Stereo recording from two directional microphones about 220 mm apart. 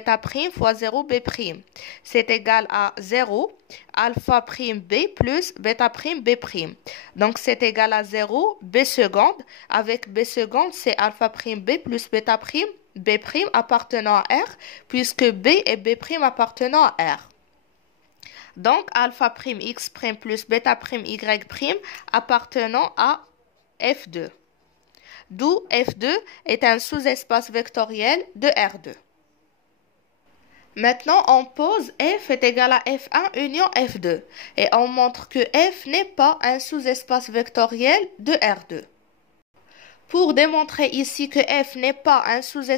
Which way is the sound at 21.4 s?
50° left (ahead or behind).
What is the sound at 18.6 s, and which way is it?
A woman's voice, 50° left (ahead or behind).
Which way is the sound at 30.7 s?
35° left (ahead or behind).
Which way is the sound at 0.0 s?
45° left (ahead or behind).